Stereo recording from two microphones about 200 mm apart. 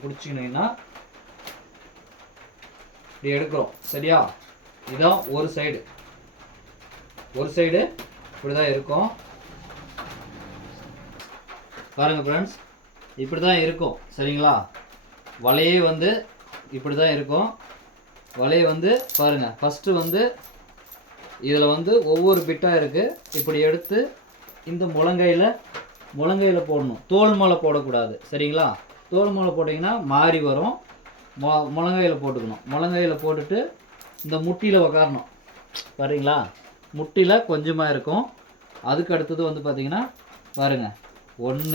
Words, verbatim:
பிடிச்சிங்கன்னா இப்படி எடுக்கிறோம். சரியா? இதுதான் ஒரு சைடு, ஒரு சைடு இப்படி தான் இருக்கும். பாருங்கள் ஃப்ரெண்ட்ஸ், இப்படி தான் இருக்கும். சரிங்களா? வலையே வந்து இப்படி தான் இருக்கும். வலையை வந்து பாருங்கள், ஃபஸ்ட்டு வந்து இதில் வந்து ஒவ்வொரு பிட்டாக இருக்குது. இப்படி எடுத்து இந்த முழங்கையில் முழங்கையில் போடணும். தோல் மேலே போடக்கூடாது. சரிங்களா? தோல் மேலே போட்டிங்கன்னா மாறி வரும். மொ முழங்கையில் போட்டுக்கணும். முழங்கையில் போட்டுட்டு இந்த முட்டியில் உக்காரணும். பாருங்களா? முட்டியில் கொஞ்சமாக இருக்கும். அதுக்கு அடுத்தது வந்து பார்த்திங்கன்னா பாருங்கள், ஒன்று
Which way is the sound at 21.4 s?
45° left (ahead or behind).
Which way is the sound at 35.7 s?
30° left (ahead or behind).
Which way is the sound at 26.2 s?
30° left (ahead or behind).